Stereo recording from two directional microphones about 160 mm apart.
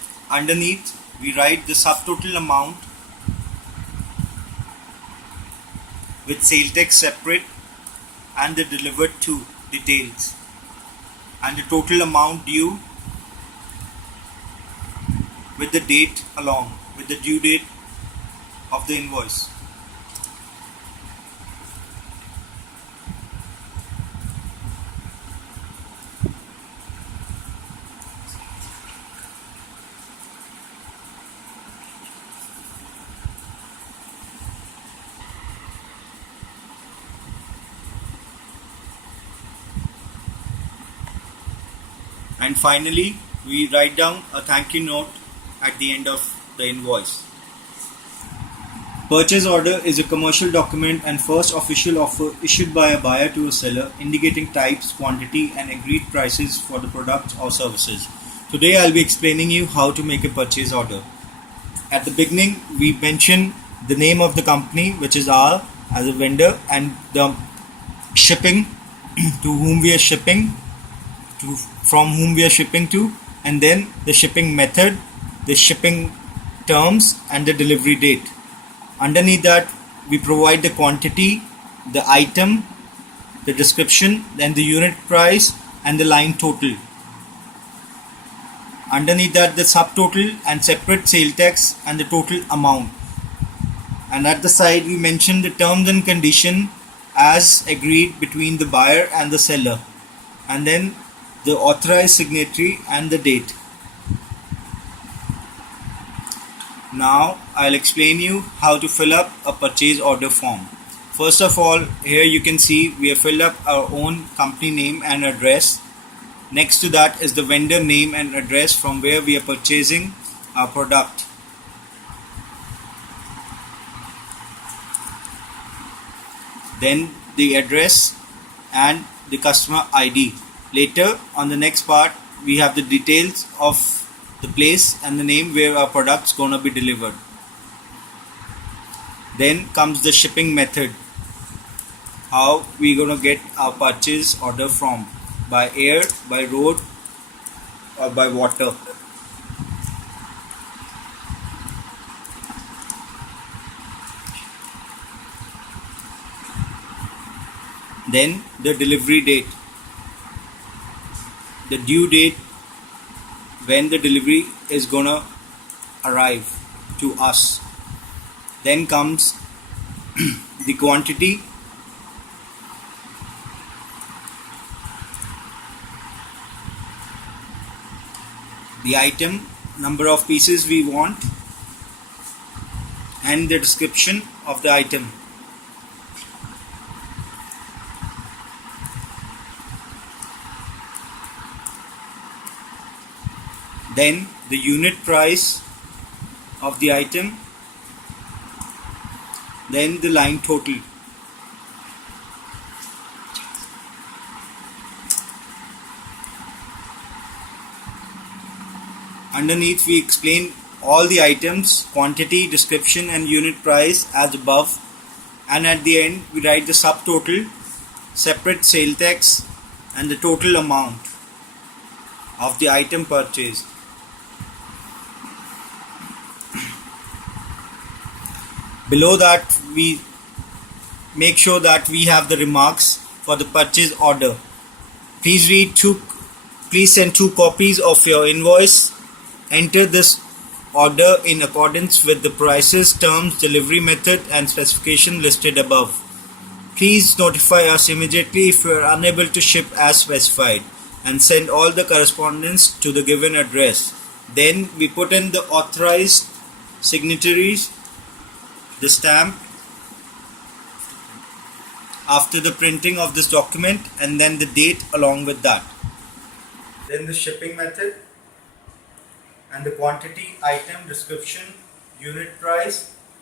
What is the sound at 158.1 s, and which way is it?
Speech, 50° left (ahead or behind).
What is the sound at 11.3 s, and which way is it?
A man's voice, 55° right (ahead or behind).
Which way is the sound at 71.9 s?
55° left (ahead or behind).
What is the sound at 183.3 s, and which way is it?
Speech, 55° left (ahead or behind).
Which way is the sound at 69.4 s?
40° left (ahead or behind).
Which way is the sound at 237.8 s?
40° left (ahead or behind).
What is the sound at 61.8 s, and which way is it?
Speech, 50° left (ahead or behind).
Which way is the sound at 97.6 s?
55° left (ahead or behind).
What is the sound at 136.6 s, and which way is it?
Speech, 50° left (ahead or behind).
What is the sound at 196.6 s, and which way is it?
Speech, 60° left (ahead or behind).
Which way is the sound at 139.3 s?
55° left (ahead or behind).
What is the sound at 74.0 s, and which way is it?
Speech, 60° left (ahead or behind).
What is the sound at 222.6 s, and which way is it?
Speech, 55° left (ahead or behind).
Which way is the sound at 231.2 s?
65° left (ahead or behind).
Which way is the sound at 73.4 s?
50° left (ahead or behind).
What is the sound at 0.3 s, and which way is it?
A man's voice, 55° right (ahead or behind).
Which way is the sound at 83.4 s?
55° left (ahead or behind).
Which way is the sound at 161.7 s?
50° left (ahead or behind).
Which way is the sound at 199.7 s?
55° left (ahead or behind).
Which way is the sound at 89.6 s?
45° left (ahead or behind).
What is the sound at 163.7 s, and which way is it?
Speech, 50° left (ahead or behind).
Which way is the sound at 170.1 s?
60° left (ahead or behind).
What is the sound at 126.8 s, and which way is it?
A man's voice, 55° left (ahead or behind).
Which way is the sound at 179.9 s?
65° left (ahead or behind).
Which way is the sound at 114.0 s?
50° left (ahead or behind).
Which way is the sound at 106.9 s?
50° left (ahead or behind).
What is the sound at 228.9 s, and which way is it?
Speech, 60° left (ahead or behind).